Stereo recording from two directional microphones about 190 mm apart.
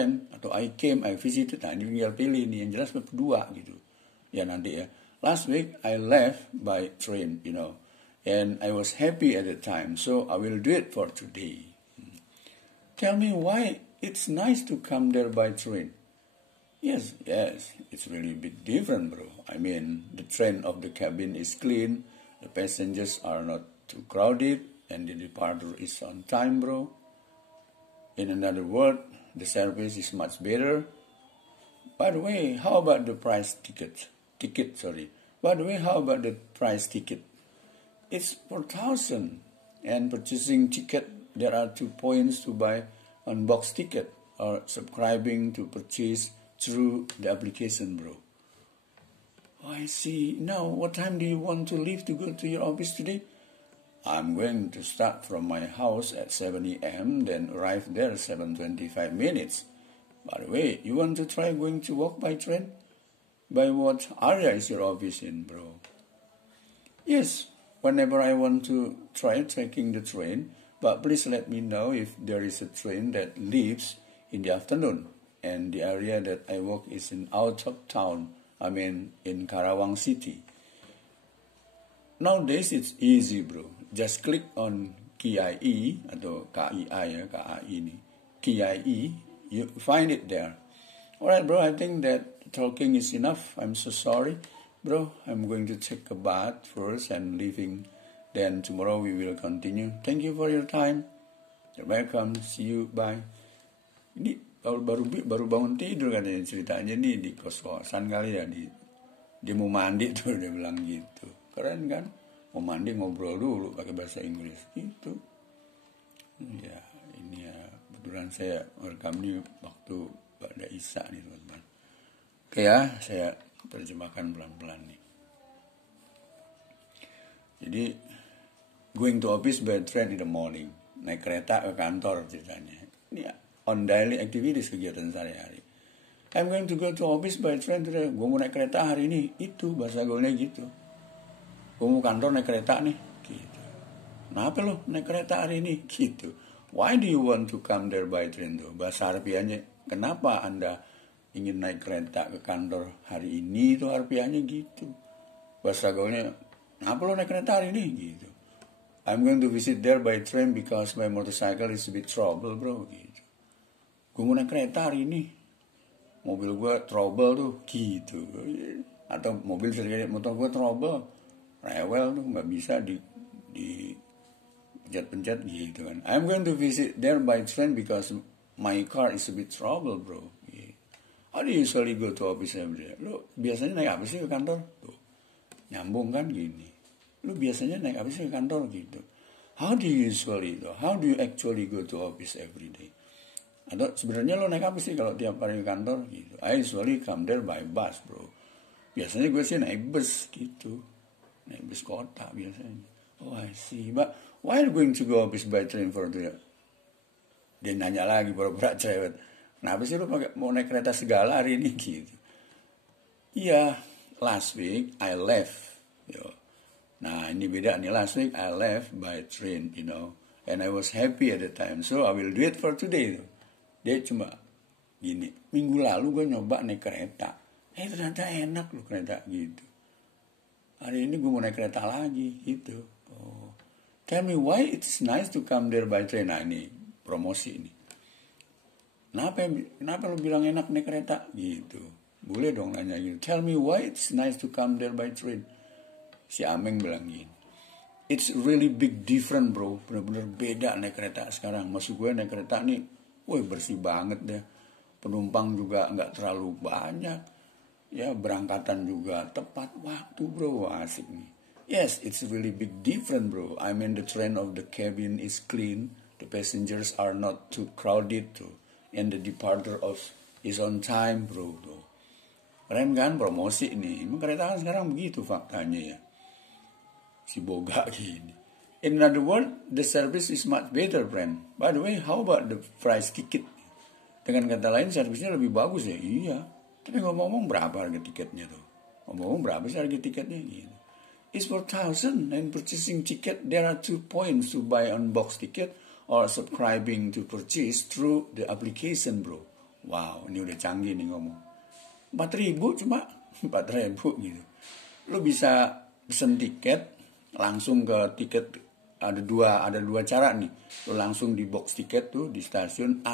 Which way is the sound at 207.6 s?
40° right (ahead or behind).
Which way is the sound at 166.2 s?
40° right (ahead or behind).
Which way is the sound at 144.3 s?
40° right (ahead or behind).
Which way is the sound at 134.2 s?
40° right (ahead or behind).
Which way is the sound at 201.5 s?
40° right (ahead or behind).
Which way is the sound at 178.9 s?
40° right (ahead or behind).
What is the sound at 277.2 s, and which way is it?
Speech, 40° right (ahead or behind).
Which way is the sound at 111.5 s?
40° right (ahead or behind).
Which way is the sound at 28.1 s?
40° right (ahead or behind).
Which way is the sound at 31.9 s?
40° right (ahead or behind).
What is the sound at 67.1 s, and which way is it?
Speech, 40° right (ahead or behind).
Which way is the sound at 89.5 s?
40° right (ahead or behind).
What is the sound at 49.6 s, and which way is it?
Speech, 40° right (ahead or behind).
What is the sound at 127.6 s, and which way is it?
Speech, 40° right (ahead or behind).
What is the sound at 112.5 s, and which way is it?
Speech, 40° right (ahead or behind).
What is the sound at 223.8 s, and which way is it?
Speech, 40° right (ahead or behind).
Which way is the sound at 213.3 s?
40° right (ahead or behind).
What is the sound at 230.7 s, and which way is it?
Speech, 40° right (ahead or behind).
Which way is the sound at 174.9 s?
45° right (ahead or behind).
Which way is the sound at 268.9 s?
40° right (ahead or behind).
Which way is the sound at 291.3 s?
40° right (ahead or behind).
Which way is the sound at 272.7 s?
40° right (ahead or behind).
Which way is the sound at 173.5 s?
40° right (ahead or behind).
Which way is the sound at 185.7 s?
40° right (ahead or behind).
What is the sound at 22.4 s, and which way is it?
A man's voice, 40° right (ahead or behind).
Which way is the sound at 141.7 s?
40° right (ahead or behind).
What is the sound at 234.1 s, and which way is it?
Speech, 45° right (ahead or behind).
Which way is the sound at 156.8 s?
45° right (ahead or behind).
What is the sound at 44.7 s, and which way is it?
Speech, 40° right (ahead or behind).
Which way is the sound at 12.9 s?
40° right (ahead or behind).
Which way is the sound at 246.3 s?
40° right (ahead or behind).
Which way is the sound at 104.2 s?
35° right (ahead or behind).